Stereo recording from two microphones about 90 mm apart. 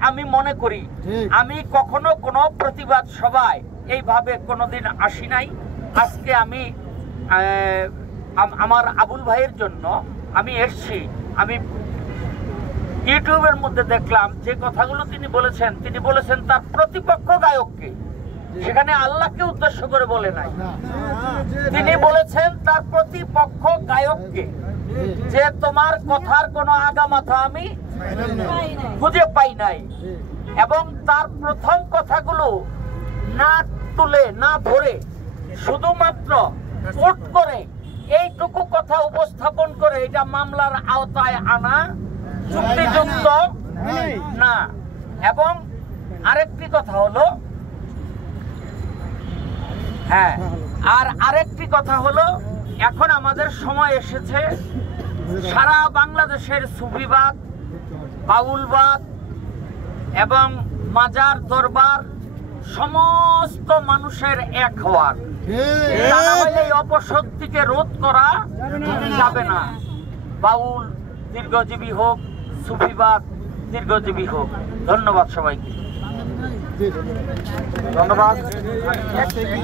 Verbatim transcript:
আমি মনে করি আমি কখনো কোনো প্রতিবাদ সভায় এইভাবে কোনোদিন আসি নাই। আজকে আমি আমার আবুল ভাইয়ের জন্য আমি এসছি। আমি ইউটিউবের মধ্যে দেখলাম যে কথাগুলো তিনি বলেছেন, তিনি বলেছেন তার প্রতিপক্ষ গায়ককে, সেখানে আল্লাহকে উদ্দেশ্য করে বলে নাই। তিনি বলেছেন তার প্রতিপক্ষ গায়ককে যে তোমার কথার কোনো আগামাথা আমি খুঁজে পাই নাই, এবং তার প্রথম কথাগুলো না তুলে না ধরে শুধুমাত্র কোট করে এইটুকু কথা উপস্থাপন করে এটা মামলার আওতায় আনা যুক্তিযুক্ত না। এবং আরেকটি কথা হলো হ্যাঁ আর আরেকটি কথা হলো এখন আমাদের সময় এসেছে সারা বাংলাদেশের সুফিবাদ, বাউলবাদ এবং মাজার দরবার সমস্ত মানুষের এক হওয়ার, এই অপশক্তিকে রোধ করা যাবে না। বাউল দীর্ঘজীবী হোক, সুফিবাদ দীর্ঘজীবী হোক। ধন্যবাদ সবাইকে, ধন্যবাদ।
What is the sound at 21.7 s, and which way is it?
Speech, 35° right (ahead or behind).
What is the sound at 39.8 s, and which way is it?
A man's voice, 15° right (ahead or behind).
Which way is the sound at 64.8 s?
30° right (ahead or behind).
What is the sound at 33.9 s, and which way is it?
Speech, 35° right (ahead or behind).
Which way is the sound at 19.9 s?
35° right (ahead or behind).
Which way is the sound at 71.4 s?
25° right (ahead or behind).